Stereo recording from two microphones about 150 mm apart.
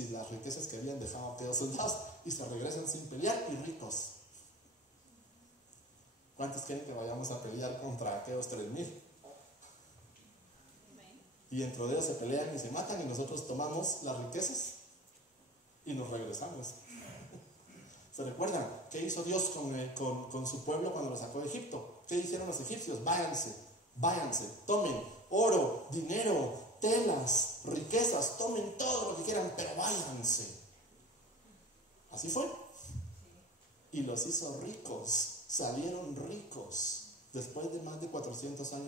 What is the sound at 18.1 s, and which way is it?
A man's voice, 55° left (ahead or behind).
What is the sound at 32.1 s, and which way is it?
A man's voice, 55° left (ahead or behind).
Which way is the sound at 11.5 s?
55° left (ahead or behind).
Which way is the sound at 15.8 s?
55° left (ahead or behind).